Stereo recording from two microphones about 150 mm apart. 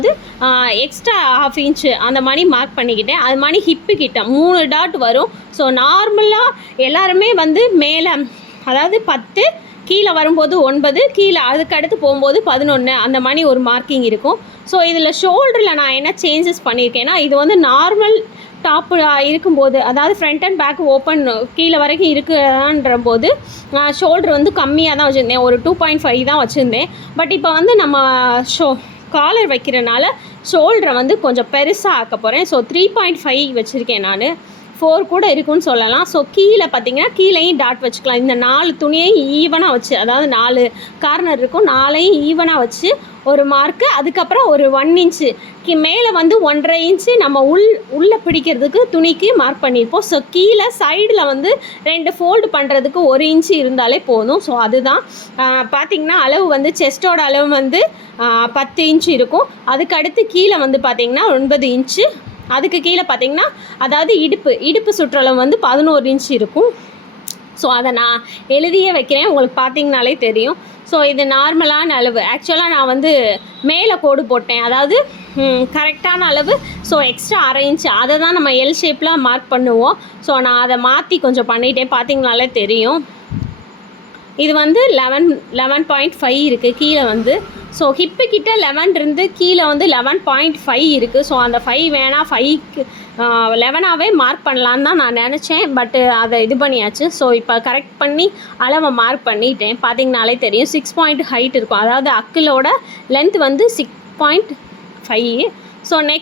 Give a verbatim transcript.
Extra half inch அந்த மாதிரி mark பண்ணிக்கிட்டேன். அது மாதிரி ஹிப்பு கிட்ட மூணு டாட் வரும். ஸோ நார்மலாக எல்லாருமே வந்து மேலே அதாவது பத்து கீழே வரும்போது ஒன்பது கீழே அதுக்கடுத்து போகும்போது பதினொன்று அந்த மாதிரி ஒரு மார்க்கிங் இருக்கும். ஸோ இதில் ஷோல்டரில் நான் என்ன சேஞ்சஸ் பண்ணியிருக்கேன்னா இது வந்து நார்மல் டாப்பு இருக்கும்போது அதாவது ஃப்ரண்ட் அண்ட் பேக் ஓப்பன் கீழே வரைக்கும் இருக்குன்ற போது ஷோல்டர் வந்து கம்மியாக தான் வச்சுருந்தேன். ஒரு டூ பாயிண்ட் ஃபைவ் தான் வச்சுருந்தேன். பட் இப்போ வந்து நம்ம ஷோ காலர் வைக்கிறனால ஷோல்டரை வந்து கொஞ்சம் பெருசாக ஆக்க போகிறேன். ஸோ த்ரீ பாயிண்ட் ஃபைவ் வச்சுருக்கேன் நான். ஃபோர் கூட இருக்குன்னு சொல்லலாம். ஸோ கீழே பார்த்திங்கன்னா கீழேயும் டாட் வச்சுக்கலாம். இந்த நாலு துணியையும் ஈவனாக வச்சு அதாவது நாலு கார்னர் இருக்கும் நாலையும் ஈவனாக வச்சு ஒரு மார்க்கு. அதுக்கப்புறம் ஒரு ஒன் இன்ச்சு கி மேலே வந்து ஒன்றரை இன்ச்சு நம்ம உள் உள்ளே பிடிக்கிறதுக்கு துணிக்கு மார்க் பண்ணியிருப்போம். ஸோ கீழே சைடில் வந்து ரெண்டு ஃபோல்டு பண்ணுறதுக்கு ஒரு இன்ச்சு இருந்தாலே போதும். ஸோ அதுதான் பார்த்திங்கன்னா அளவு வந்து செஸ்ட்டோட அளவு வந்து பத்து இன்ச்சு இருக்கும். அதுக்கடுத்து கீழே வந்து பார்த்திங்கன்னா ஒன்பது இன்ச்சு. அதுக்கு கீழே பார்த்திங்கன்னா அதாவது இடுப்பு இடுப்பு சுற்றளவு வந்து பதினோரு இன்ச் இருக்கும். ஸோ அதை நான் எழுதியே வைக்கிறேன், உங்களுக்கு பார்த்திங்கனாலே தெரியும். ஸோ இது நார்மலான அளவு. ஆக்சுவலாக நான் வந்து மேலே கோடு போட்டேன் அதாவது கரெக்டான அளவு. ஸோ எக்ஸ்ட்ரா அரை இன்ச்சு அதை தான் நம்ம எல் ஷேப்பில் மார்க் பண்ணுவோம். ஸோ நான் அதை மாற்றி கொஞ்சம் பண்ணிட்டேன், பார்த்திங்கனாலே தெரியும். இது வந்து லெவன் லெவன் பாயிண்ட் ஃபைவ் இருக்குது கீழே வந்து. ஸோ ஹிப்பு கிட்ட லெவன் இருந்து கீழே வந்து லெவன் பாயிண்ட் ஃபைவ் இருக்குது. ஸோ அந்த ஃபைவ் வேணால் ஃபைவ்க்கு லெவனாகவே மார்க் பண்ணலான்னு தான் நான் நினச்சேன். பட்டு அதை இது பண்ணியாச்சு. ஸோ இப்போ கரெக்ட் பண்ணி அளவை மார்க் பண்ணிட்டேன், பார்த்திங்கனாலே தெரியும். சிக்ஸ் பாயிண்ட் ஹைட் இருக்கும் அதாவது அக்கிலோட லென்த் வந்து six point five. So neck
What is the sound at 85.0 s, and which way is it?
A woman's voice, 35° left (ahead or behind).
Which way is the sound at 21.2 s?
40° left (ahead or behind).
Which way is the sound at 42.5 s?
35° left (ahead or behind).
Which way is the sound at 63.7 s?
35° left (ahead or behind).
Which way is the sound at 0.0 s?
40° left (ahead or behind).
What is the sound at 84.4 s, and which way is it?
A woman's voice, 40° left (ahead or behind).